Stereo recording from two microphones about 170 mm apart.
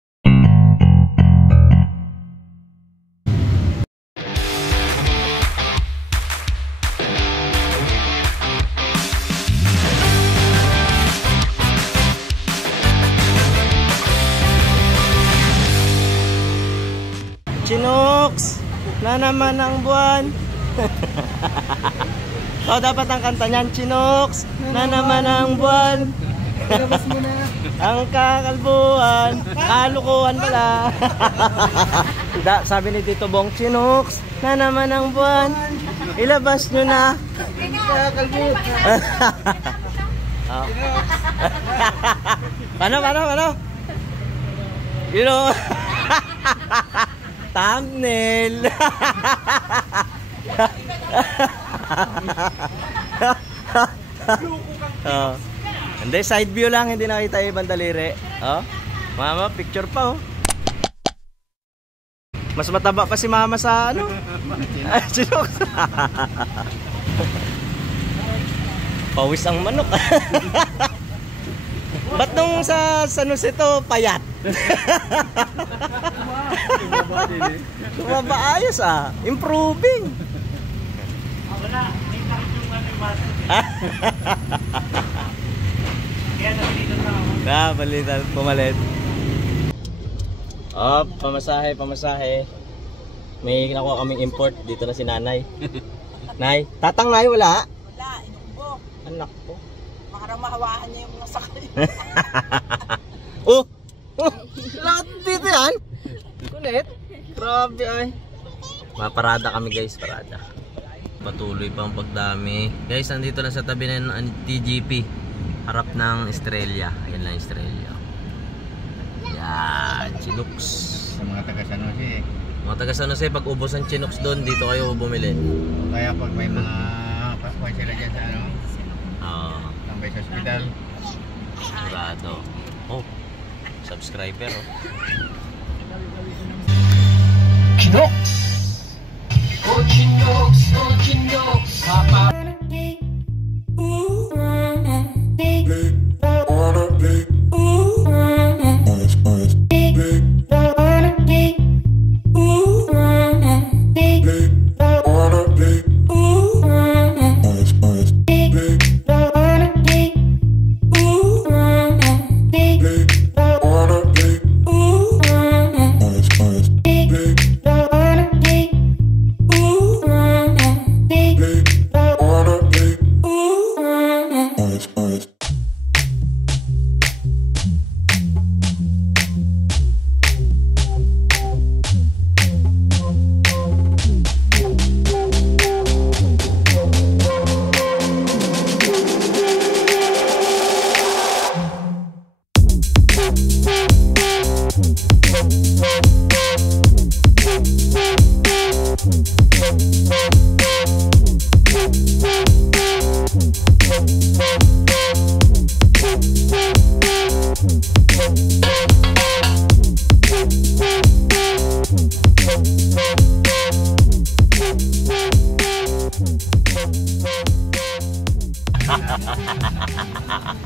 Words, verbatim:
Chinox na naman ang buwan. So dapat ang kanta niyan, Chinox na naman ang buwan. Ilabas mo na. Ang kakalbuhan, kalukuhan pala. Sabi ni Tito Bong, Chinox na naman ang buwan. Ilabas nyo na. Kakalbuhan. Oh. Paano, paano, paano? You know. Thumbnail. Oh. Hindi, side view lang, hindi nakita ibang daliri. Oh. Mama, picture pa oh. Mas mataba pa si mama sa ano? Ay, Chinox. Pawis ang manok. Ba't nung sa San Jose to payat? Tumaba ayos ah. Improving. Wala. May takit yung ano yung maso. Kaya nabalitan na ako. Ah, balitan. Pumalit. Oh, pamasahe, pamasahe. May nakuha kaming import. Dito na si nanay. Nay, tatang nay wala? Wala, inumbo. Anak ko. Maharang mahawaan niya yung mga sakay. Oh! Oh! Lahat dito yan? Kulit? Grabe ay. Maparada kami guys, parada. Patuloy pang pagdami. Guys, nandito lang sa tabi ng T G P. Harap ng Estrella. Ayan lang Estrella. Yan, Chinox. Sa mga taga San Jose. Mga taga San Jose, pag ubos ang Chinox doon, dito kayo bumili. Kaya pag may mga paskway sila dyan sa ano, uh, tambay sa hospital. Sigurado. Oh, subscriber oh. Chinox! Oh Chinox, oh Chinox, Papa.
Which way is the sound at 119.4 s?
15° left (ahead or behind).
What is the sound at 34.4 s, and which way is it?
Speech, 5° left (ahead or behind).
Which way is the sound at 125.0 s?
20° right (ahead or behind).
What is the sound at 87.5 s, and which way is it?
Speech, 5° left (ahead or behind).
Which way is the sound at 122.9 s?
20° right (ahead or behind).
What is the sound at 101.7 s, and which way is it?
Speech, 20° left (ahead or behind).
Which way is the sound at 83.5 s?
Centre (ahead or behind).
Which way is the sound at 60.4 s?
Centre (ahead or behind).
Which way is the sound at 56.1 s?
Centre (ahead or behind).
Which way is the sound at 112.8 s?
10° right (ahead or behind).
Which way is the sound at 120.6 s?
15° right (ahead or behind).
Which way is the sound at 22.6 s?
Centre (ahead or behind).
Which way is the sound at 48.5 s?
Centre (ahead or behind).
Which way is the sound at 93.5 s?
25° left (ahead or behind).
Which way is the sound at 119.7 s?
Centre (ahead or behind).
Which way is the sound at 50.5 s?
10° left (ahead or behind).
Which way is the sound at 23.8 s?
Centre (ahead or behind).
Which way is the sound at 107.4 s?
Centre (ahead or behind).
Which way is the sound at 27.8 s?
10° right (ahead or behind).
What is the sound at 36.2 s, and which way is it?
Speech, 20° left (ahead or behind).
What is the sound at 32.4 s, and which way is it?
Speech, 10° left (ahead or behind).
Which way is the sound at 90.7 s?
20° left (ahead or behind).